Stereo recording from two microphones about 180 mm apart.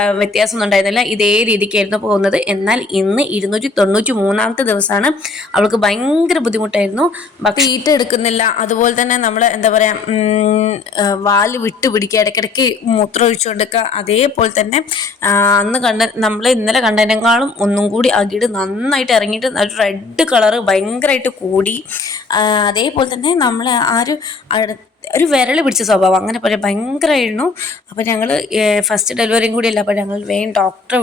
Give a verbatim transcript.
വ്യത്യാസമൊന്നും ഉണ്ടായിരുന്നില്ല, ഇതേ രീതിക്കായിരുന്നു പോകുന്നത്. എന്നാൽ ഇന്ന് ഇരുന്നൂറ്റി തൊണ്ണൂറ്റി മൂന്നാമത്തെ ദിവസമാണ്. അവൾക്ക് ഭയങ്കര ബുദ്ധിമുട്ടായിരുന്നു, തീറ്റ എടുക്കുന്നില്ല. അതുപോലെ തന്നെ നമ്മൾ എന്താ പറയുക, വാല് വിട്ട് പിടിക്കുക, ഇടയ്ക്കിടയ്ക്ക് മൂത്രം ഒഴിച്ചു കൊടുക്കുക. അതേപോലെ തന്നെ അന്ന് കണ്ട നമ്മൾ ഇന്നലെ കണ്ടതിനേക്കാളും ഒന്നും കൂടി അകിട് നന്നായിട്ട് ഇറങ്ങിയിട്ട് ഒരു റെഡ് കളറ് ഭയങ്കരമായിട്ട് കൂടി. അതേപോലെ തന്നെ നമ്മൾ ആ ഒരു ഒരു വിരൽ പിടിച്ച സ്വഭാവം അങ്ങനെ പോലെ ഭയങ്കരമായിരുന്നു. അപ്പോൾ ഞങ്ങൾ ഫസ്റ്റ് ഡെലിവറിയും കൂടി അല്ല, അപ്പോൾ ഞങ്ങൾ വേഗം ഡോക്ടറെ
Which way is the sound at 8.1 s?
35° left (ahead or behind).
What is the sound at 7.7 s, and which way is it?
Speech, 20° left (ahead or behind).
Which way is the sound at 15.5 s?
10° left (ahead or behind).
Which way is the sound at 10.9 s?
20° left (ahead or behind).